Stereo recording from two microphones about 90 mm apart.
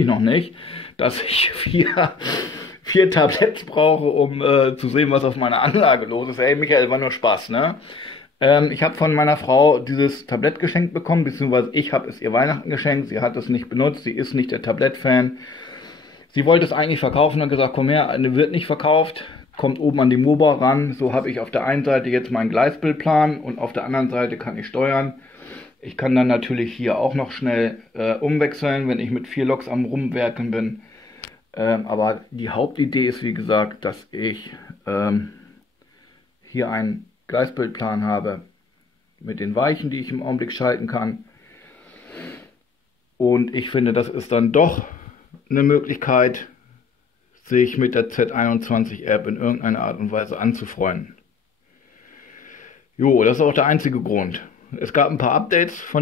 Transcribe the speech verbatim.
noch nicht, dass ich vier, vier Tabletts brauche, um äh, zu sehen, was auf meiner Anlage los ist. Ey, Michael, war nur Spaß, ne? Ähm, ich habe von meiner Frau dieses Tablett geschenkt bekommen, beziehungsweise ich habe es ihr Weihnachten geschenkt. Sie hat es nicht benutzt, sie ist nicht der Tablett-Fan. Sie wollte es eigentlich verkaufen und hat gesagt, komm her, eine wird nicht verkauft, kommt oben an die Moba ran. So habe ich auf der einen Seite jetzt meinen Gleisbildplan und auf der anderen Seite kann ich steuern. Ich kann dann natürlich hier auch noch schnell äh, umwechseln, wenn ich mit vier Loks am Rumwerken bin. Ähm, aber die Hauptidee ist, wie gesagt, dass ich ähm, hier einen Gleisbildplan habe mit den Weichen, die ich im Augenblick schalten kann. Und ich finde, das ist dann doch eine Möglichkeit, sich mit der Z einundzwanzig App in irgendeiner Art und Weise anzufreunden. Jo, das ist auch der einzige Grund. Es gab ein paar Updates von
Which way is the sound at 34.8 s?
35° left (ahead or behind).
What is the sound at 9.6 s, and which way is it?
Speech, 55° left (ahead or behind).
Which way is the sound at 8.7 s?
40° left (ahead or behind).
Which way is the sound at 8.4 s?
60° left (ahead or behind).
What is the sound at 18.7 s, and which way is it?
Speech, 90° left.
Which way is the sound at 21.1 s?
10° left (ahead or behind).